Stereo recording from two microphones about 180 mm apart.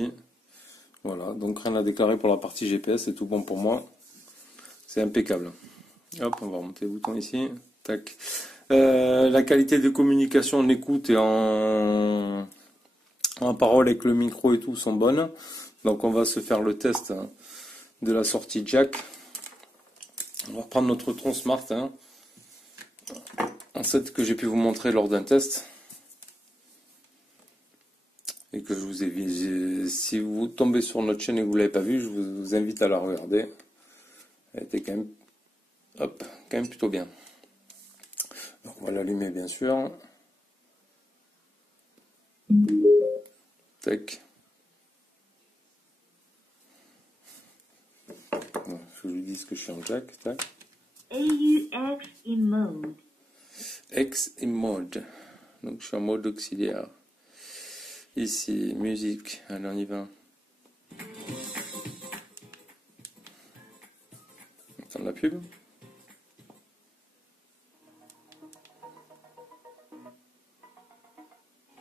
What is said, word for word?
Voilà, donc rien à déclarer pour la partie G P S, c'est tout bon pour moi. C'est impeccable. Hop, on va remonter le bouton ici. Tac. Euh, la qualité de communication en écoute et en, en parole avec le micro et tout sont bonnes. Donc on va se faire le test de la sortie jack. On va reprendre notre tronc Smart. Hein. En fait, que j'ai pu vous montrer lors d'un test. Et que je vous ai vu. Si vous tombez sur notre chaîne et que vous ne l'avez pas vu, je vous invite à la regarder. Elle était quand même, hop, quand même plutôt bien. Donc on va l'allumer bien sûr. Tac. Bon, je lui dis que je suis en jack. Tac. A U X in mode. X in mode. Donc je suis en mode auxiliaire. Ici, musique. Allez, on y va. On entend la pub.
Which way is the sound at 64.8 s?
5° left (ahead or behind).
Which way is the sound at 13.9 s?
25° left (ahead or behind).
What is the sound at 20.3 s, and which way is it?
Speech, 5° left (ahead or behind).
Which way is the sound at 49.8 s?
10° left (ahead or behind).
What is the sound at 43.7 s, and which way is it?
Speech, centre (ahead or behind).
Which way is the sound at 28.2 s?
Centre (ahead or behind).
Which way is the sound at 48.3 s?
10° left (ahead or behind).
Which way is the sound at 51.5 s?
10° right (ahead or behind).